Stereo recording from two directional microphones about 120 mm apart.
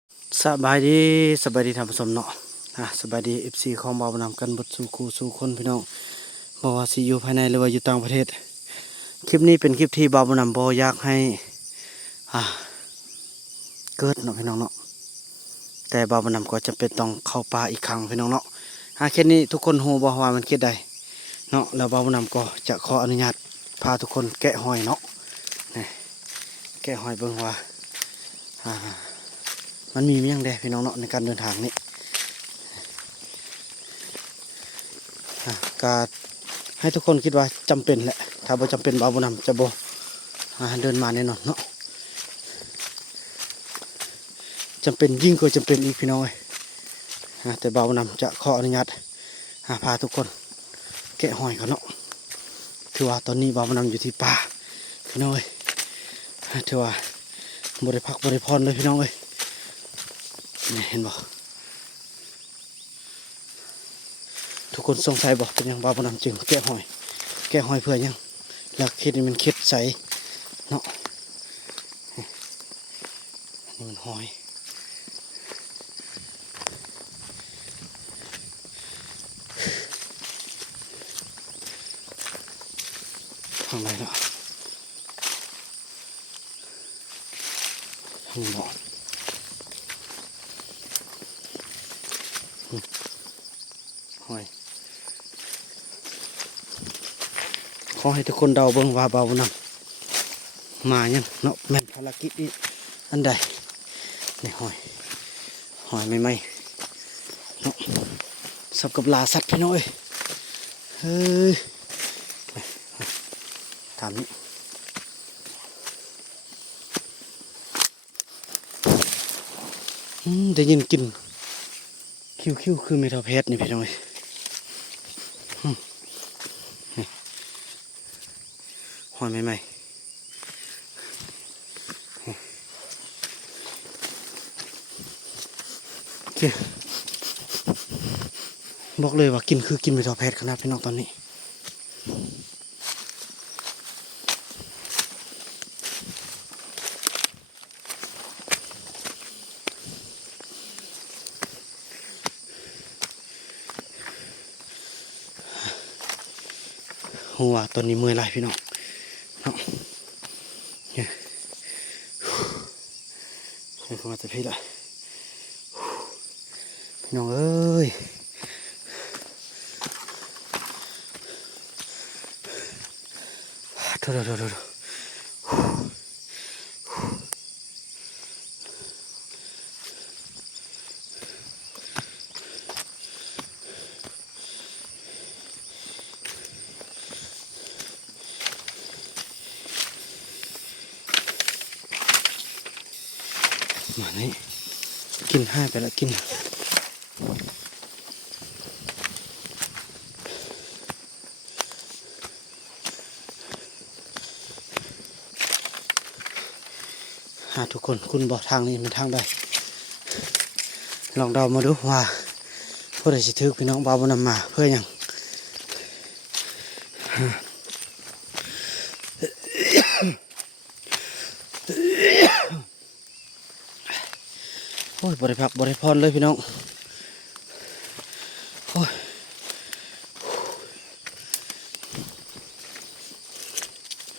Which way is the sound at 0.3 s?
10° right (ahead or behind).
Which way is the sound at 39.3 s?
35° left (ahead or behind).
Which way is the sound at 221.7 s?
60° left (ahead or behind).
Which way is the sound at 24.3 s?
20° left (ahead or behind).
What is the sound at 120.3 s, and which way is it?
Speech, 55° left (ahead or behind).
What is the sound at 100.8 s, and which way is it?
Speech, 90° left.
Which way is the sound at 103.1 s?
40° left (ahead or behind).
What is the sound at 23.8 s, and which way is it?
Speech, 35° left (ahead or behind).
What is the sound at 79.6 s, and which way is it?
Walk, 45° left (ahead or behind).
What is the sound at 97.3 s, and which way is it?
Snake, 80° left.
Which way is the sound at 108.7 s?
90° left.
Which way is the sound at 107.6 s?
70° left (ahead or behind).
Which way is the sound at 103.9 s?
45° left (ahead or behind).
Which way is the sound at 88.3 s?
50° left (ahead or behind).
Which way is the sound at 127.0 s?
60° left (ahead or behind).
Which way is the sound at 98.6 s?
70° left (ahead or behind).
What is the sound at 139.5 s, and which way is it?
Speech, 45° left (ahead or behind).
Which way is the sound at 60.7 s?
50° left (ahead or behind).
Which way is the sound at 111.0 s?
40° left (ahead or behind).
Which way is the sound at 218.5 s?
90° left.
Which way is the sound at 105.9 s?
30° left (ahead or behind).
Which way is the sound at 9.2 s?
25° right (ahead or behind).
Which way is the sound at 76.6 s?
5° right (ahead or behind).